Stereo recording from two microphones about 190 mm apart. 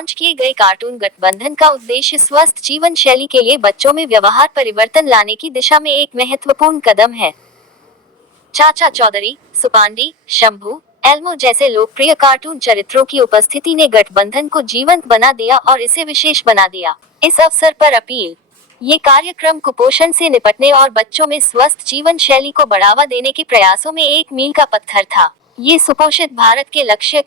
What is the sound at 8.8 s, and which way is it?
A woman's voice, 45° right (ahead or behind).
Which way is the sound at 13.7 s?
5° right (ahead or behind).